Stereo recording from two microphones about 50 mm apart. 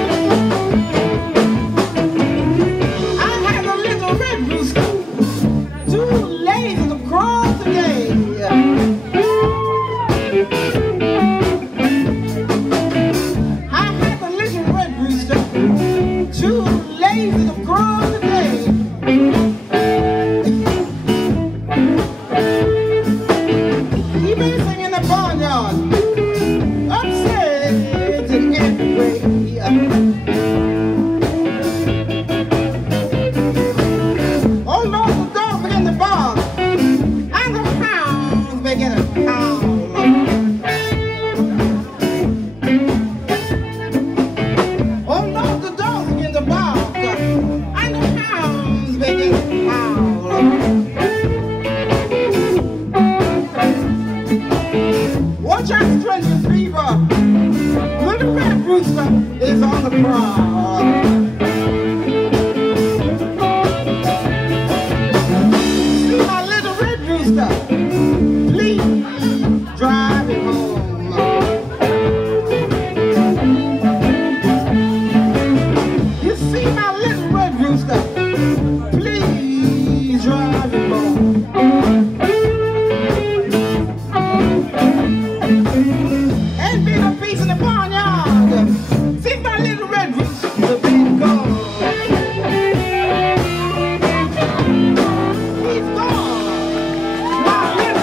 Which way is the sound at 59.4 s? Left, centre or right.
Centre.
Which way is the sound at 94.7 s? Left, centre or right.
Centre.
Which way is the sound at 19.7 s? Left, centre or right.
Centre.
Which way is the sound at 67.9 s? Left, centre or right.
Centre.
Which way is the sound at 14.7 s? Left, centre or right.
Centre.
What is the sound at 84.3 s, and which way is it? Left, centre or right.
Music, centre.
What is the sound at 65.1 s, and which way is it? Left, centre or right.
Music, centre.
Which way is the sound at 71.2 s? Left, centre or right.
Centre.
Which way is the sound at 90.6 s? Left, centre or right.
Centre.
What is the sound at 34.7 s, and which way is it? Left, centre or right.
Music, centre.